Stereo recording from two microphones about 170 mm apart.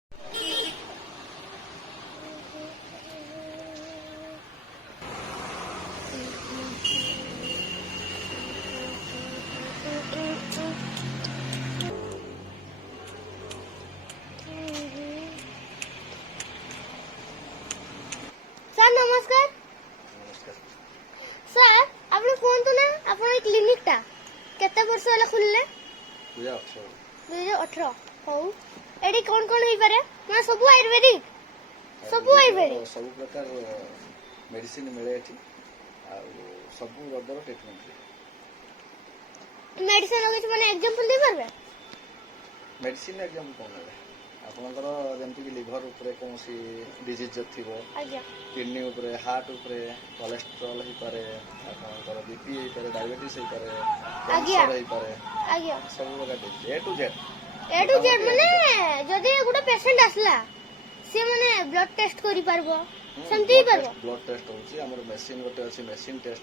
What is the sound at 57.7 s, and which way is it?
A child's voice, 50° left (ahead or behind).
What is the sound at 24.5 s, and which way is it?
Speech, 45° left (ahead or behind).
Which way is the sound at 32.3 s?
50° left (ahead or behind).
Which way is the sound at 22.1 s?
45° left (ahead or behind).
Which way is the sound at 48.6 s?
15° left (ahead or behind).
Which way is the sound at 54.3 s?
50° left (ahead or behind).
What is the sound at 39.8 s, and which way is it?
A woman's voice, 45° left (ahead or behind).